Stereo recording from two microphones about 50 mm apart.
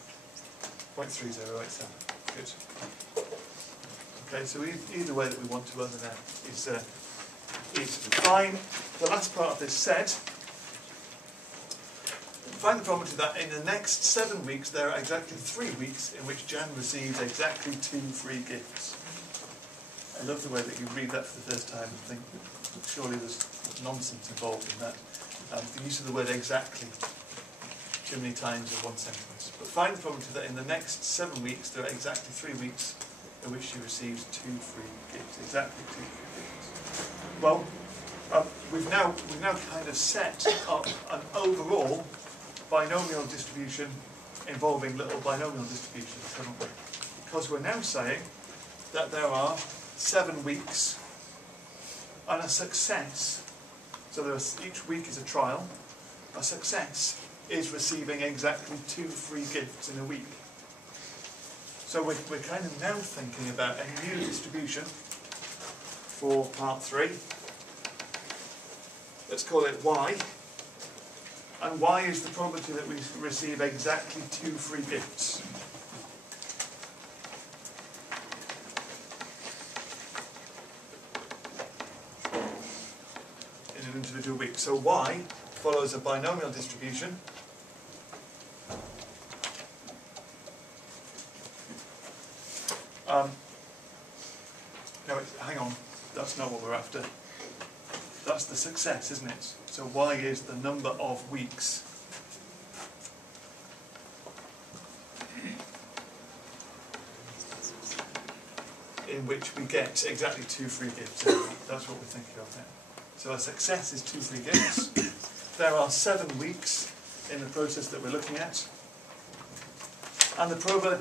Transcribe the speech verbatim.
zero point three zero eight seven. Good. Okay, so either way that we want to other than is, uh, is fine. The last part of this set, find the probability that in the next seven weeks there are exactly three weeks in which Jan receives exactly two free gifts. I love the way that you read that for the first time and think, surely there's nonsense involved in that. Um, the use of the word exactly too many times in one sentence. But find the probability that in the next seven weeks there are exactly three weeks in which she receives two free gifts. Exactly two free gifts. Well, um, we've now we've now kind of set up an overall binomial distribution involving little binomial distributions, haven't we? Because we're now saying that there are seven weeks and a success. So there is, each week is a trial. A success is receiving exactly two free gifts in a week. So we're, we're kind of now thinking about a new distribution for part three. Let's call it Y. And Y is the probability that we receive exactly two free gifts. In an individual week. So Y follows a binomial distribution. Um, no, hang on, that's not what we're after. That's the success, isn't it? So Y is the number of weeks. In which we get exactly two free gifts. That's what we're thinking of now. So a success is two free gifts. There are seven weeks in the process that we're looking at. And the probability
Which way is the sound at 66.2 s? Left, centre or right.
Centre.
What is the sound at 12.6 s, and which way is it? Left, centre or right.
Speech, centre.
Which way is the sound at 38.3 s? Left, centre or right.
Centre.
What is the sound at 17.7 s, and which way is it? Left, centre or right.
Speech, centre.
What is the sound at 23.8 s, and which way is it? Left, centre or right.
Speech, centre.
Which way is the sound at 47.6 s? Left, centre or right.
Centre.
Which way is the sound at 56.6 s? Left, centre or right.
Centre.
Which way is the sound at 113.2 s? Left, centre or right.
Centre.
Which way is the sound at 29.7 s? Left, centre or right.
Centre.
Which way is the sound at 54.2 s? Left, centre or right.
Centre.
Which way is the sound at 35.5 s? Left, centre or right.
Centre.